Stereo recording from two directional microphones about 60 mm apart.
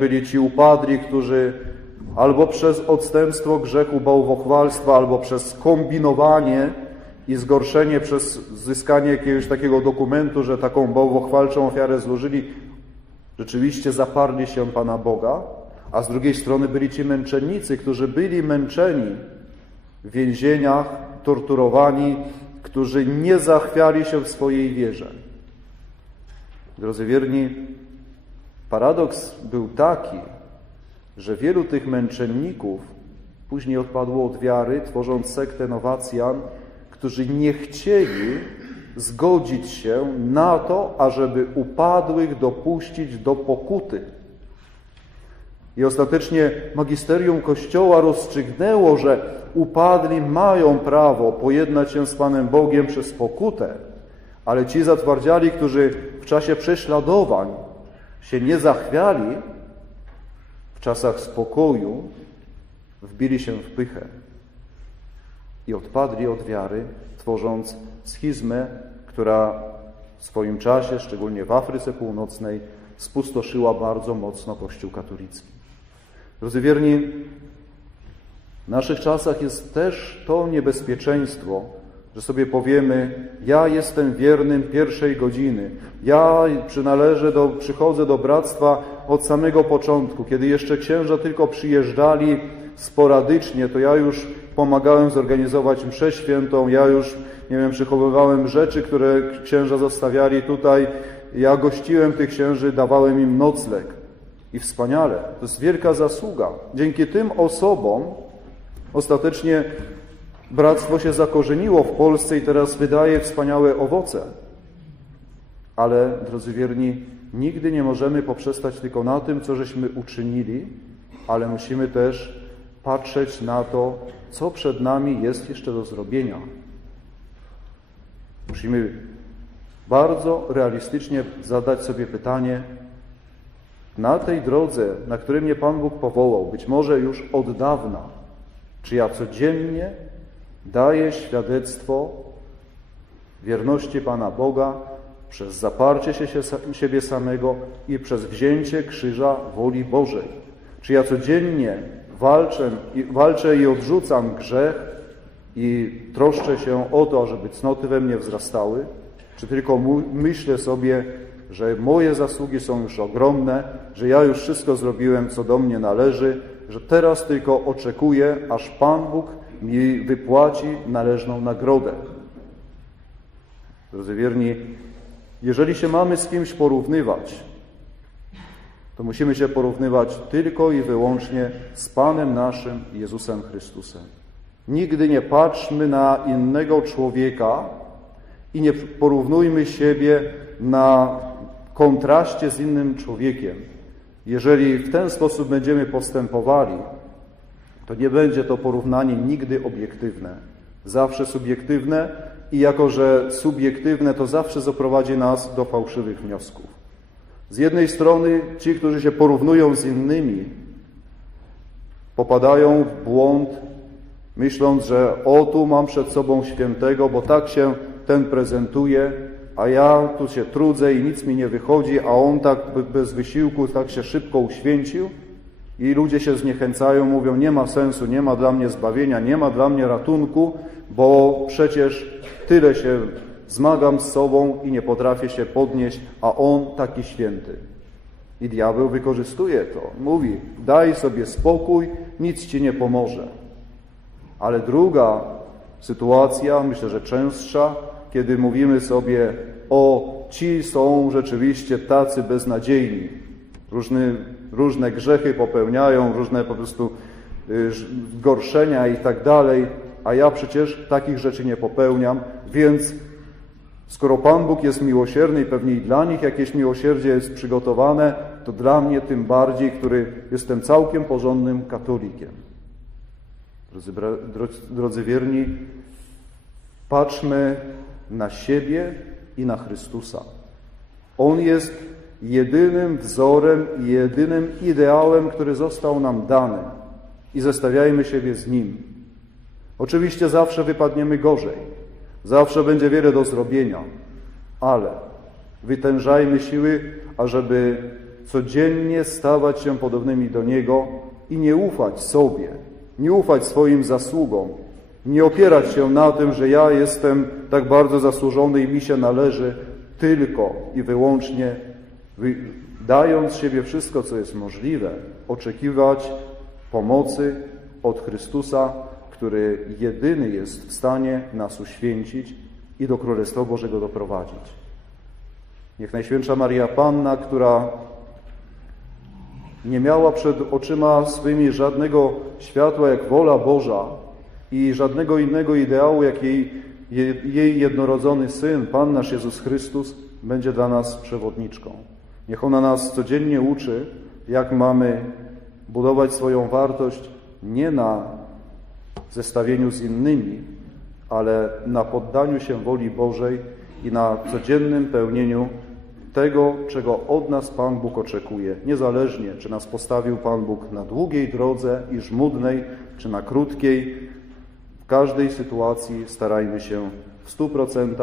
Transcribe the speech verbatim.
Byli ci upadli, którzy albo przez odstępstwo grzechu bałwochwalstwa, albo przez kombinowanie i zgorszenie przez zyskanie jakiegoś takiego dokumentu, że taką bałwochwalczą ofiarę złożyli, rzeczywiście zaparli się Pana Boga, a z drugiej strony byli ci męczennicy, którzy byli męczeni w więzieniach, torturowani, którzy nie zachwiali się w swojej wierze. Drodzy wierni, paradoks był taki, że wielu tych męczenników później odpadło od wiary, tworząc sektę Nowacjan, którzy nie chcieli zgodzić się na to, ażeby upadłych dopuścić do pokuty. I ostatecznie magisterium Kościoła rozstrzygnęło, że upadli mają prawo pojednać się z Panem Bogiem przez pokutę, ale ci zatwardziali, którzy w czasie prześladowań się nie zachwiali, w czasach spokoju wbili się w pychę i odpadli od wiary, tworząc schizmę, która w swoim czasie, szczególnie w Afryce Północnej, spustoszyła bardzo mocno Kościół katolicki. Drodzy wierni, w naszych czasach jest też to niebezpieczeństwo, że sobie powiemy: ja jestem wiernym pierwszej godziny, ja przynależę do, przychodzę do bractwa od samego początku. Kiedy jeszcze księża tylko przyjeżdżali sporadycznie, to ja już pomagałem zorganizować mszę świętą, ja już, nie wiem, przechowywałem rzeczy, które księża zostawiali tutaj, ja gościłem tych księży, dawałem im nocleg. I wspaniale, to jest wielka zasługa. Dzięki tym osobom ostatecznie bractwo się zakorzeniło w Polsce i teraz wydaje wspaniałe owoce. Ale, drodzy wierni, nigdy nie możemy poprzestać tylko na tym, co żeśmy uczynili, ale musimy też patrzeć na to, co przed nami jest jeszcze do zrobienia. Musimy bardzo realistycznie zadać sobie pytanie: na tej drodze, na której mnie Pan Bóg powołał, być może już od dawna, czy ja codziennie daję świadectwo wierności Pana Boga przez zaparcie się siebie samego i przez wzięcie krzyża woli Bożej? Czy ja codziennie walczę i, walczę i odrzucam grzech i troszczę się o to, ażeby cnoty we mnie wzrastały? Czy tylko myślę sobie, że moje zasługi są już ogromne, że ja już wszystko zrobiłem, co do mnie należy, że teraz tylko oczekuję, aż Pan Bóg mi wypłaci należną nagrodę? Drodzy wierni, jeżeli się mamy z kimś porównywać, to musimy się porównywać tylko i wyłącznie z Panem naszym Jezusem Chrystusem. Nigdy nie patrzmy na innego człowieka i nie porównujmy siebie na kontraście z innym człowiekiem. Jeżeli w ten sposób będziemy postępowali, to nie będzie to porównanie nigdy obiektywne. Zawsze subiektywne i jako że subiektywne, to zawsze zaprowadzi nas do fałszywych wniosków. Z jednej strony ci, którzy się porównują z innymi, popadają w błąd, myśląc, że o, tu mam przed sobą świętego, bo tak się ten prezentuje, a ja tu się trudzę i nic mi nie wychodzi, a on tak bez wysiłku, tak się szybko uświęcił. I ludzie się zniechęcają, mówią, nie ma sensu, nie ma dla mnie zbawienia, nie ma dla mnie ratunku, bo przecież tyle się zmagam z sobą i nie potrafię się podnieść, a on taki święty. I diabeł wykorzystuje to. Mówi, daj sobie spokój, nic ci nie pomoże. Ale druga sytuacja, myślę, że częstsza, kiedy mówimy sobie, o, ci są rzeczywiście tacy beznadziejni. Różny, różne grzechy popełniają, różne po prostu y, gorszenia i tak dalej, a ja przecież takich rzeczy nie popełniam, więc skoro Pan Bóg jest miłosierny i pewnie i dla nich jakieś miłosierdzie jest przygotowane, to dla mnie tym bardziej, który jestem całkiem porządnym katolikiem. Drodzy, drodzy, drodzy wierni, patrzmy na siebie i na Chrystusa. On jest jedynym wzorem i jedynym ideałem, który został nam dany. I zestawiajmy siebie z Nim. Oczywiście zawsze wypadniemy gorzej. Zawsze będzie wiele do zrobienia. Ale wytężajmy siły, ażeby codziennie stawać się podobnymi do Niego i nie ufać sobie, nie ufać swoim zasługom, nie opierać się na tym, że ja jestem tak bardzo zasłużony i mi się należy, tylko i wyłącznie dając siebie wszystko, co jest możliwe, oczekiwać pomocy od Chrystusa, który jedyny jest w stanie nas uświęcić i do Królestwa Bożego doprowadzić. Niech Najświętsza Maria Panna, która nie miała przed oczyma swymi żadnego światła jak wola Boża i żadnego innego ideału jak jej, jej jednorodzony Syn, Pan nasz Jezus Chrystus, będzie dla nas przewodniczką. Niech ona nas codziennie uczy, jak mamy budować swoją wartość nie na zestawieniu z innymi, ale na poddaniu się woli Bożej i na codziennym pełnieniu tego, czego od nas Pan Bóg oczekuje. Niezależnie, czy nas postawił Pan Bóg na długiej drodze i żmudnej, czy na krótkiej. W każdej sytuacji starajmy się w stu procentach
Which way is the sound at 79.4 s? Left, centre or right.
Centre.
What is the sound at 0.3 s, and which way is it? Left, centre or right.
A man's voice, centre.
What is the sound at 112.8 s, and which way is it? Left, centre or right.
A man's voice, centre.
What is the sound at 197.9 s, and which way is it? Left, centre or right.
A man's voice, centre.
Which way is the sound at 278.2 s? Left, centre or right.
Centre.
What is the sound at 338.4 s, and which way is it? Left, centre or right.
A man's voice, centre.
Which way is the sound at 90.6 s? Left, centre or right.
Centre.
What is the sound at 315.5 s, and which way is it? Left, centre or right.
A man's voice, centre.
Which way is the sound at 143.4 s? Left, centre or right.
Centre.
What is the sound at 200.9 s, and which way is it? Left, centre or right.
A man's voice, centre.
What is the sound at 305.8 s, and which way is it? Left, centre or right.
A man's voice, centre.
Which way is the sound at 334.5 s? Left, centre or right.
Centre.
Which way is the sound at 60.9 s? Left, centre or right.
Centre.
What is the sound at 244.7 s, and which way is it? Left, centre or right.
A man's voice, centre.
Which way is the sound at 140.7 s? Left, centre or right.
Centre.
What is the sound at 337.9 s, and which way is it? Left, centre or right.
A man's voice, centre.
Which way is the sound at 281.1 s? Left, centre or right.
Centre.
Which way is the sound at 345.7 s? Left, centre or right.
Centre.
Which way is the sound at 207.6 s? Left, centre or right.
Centre.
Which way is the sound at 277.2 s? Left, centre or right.
Centre.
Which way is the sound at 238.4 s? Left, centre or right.
Centre.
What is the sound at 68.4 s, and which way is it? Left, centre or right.
A man's voice, left.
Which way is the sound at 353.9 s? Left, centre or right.
Centre.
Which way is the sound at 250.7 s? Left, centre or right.
Centre.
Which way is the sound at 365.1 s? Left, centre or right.
Centre.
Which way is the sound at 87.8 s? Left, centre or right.
Centre.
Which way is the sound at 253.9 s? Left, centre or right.
Centre.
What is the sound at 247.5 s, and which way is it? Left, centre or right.
A man's voice, centre.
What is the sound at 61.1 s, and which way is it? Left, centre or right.
A man's voice, centre.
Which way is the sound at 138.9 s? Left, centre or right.
Centre.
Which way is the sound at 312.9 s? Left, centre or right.
Centre.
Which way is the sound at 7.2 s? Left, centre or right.
Centre.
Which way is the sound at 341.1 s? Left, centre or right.
Left.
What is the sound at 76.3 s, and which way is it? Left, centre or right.
A man's voice, centre.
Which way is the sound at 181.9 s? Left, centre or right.
Centre.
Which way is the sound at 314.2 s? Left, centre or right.
Centre.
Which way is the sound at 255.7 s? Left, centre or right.
Centre.